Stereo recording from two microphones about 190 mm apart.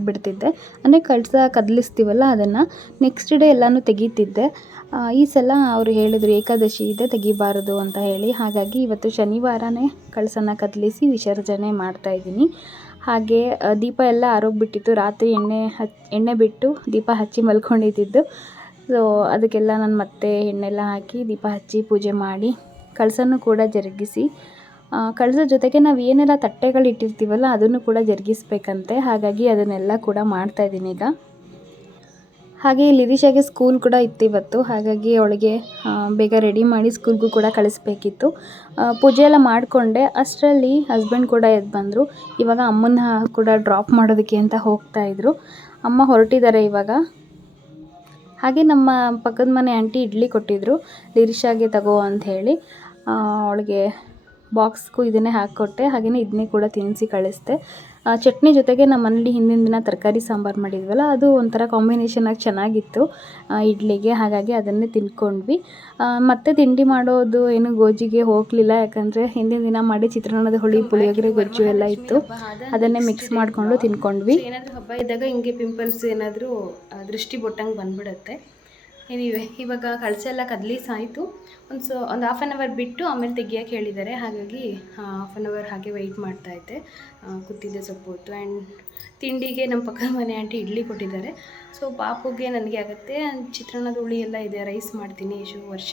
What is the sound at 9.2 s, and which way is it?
Speech, 30° right (ahead or behind).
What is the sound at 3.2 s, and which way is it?
Speech, 45° right (ahead or behind).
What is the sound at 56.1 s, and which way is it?
Speech, 35° right (ahead or behind).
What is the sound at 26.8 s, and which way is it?
A woman's voice, 35° right (ahead or behind).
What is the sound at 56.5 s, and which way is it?
A woman's voice, 15° right (ahead or behind).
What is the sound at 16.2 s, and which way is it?
A woman's voice, 10° right (ahead or behind).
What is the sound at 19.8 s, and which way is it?
Speech, 20° right (ahead or behind).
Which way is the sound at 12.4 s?
35° right (ahead or behind).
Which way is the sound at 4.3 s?
15° right (ahead or behind).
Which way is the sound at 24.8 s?
5° right (ahead or behind).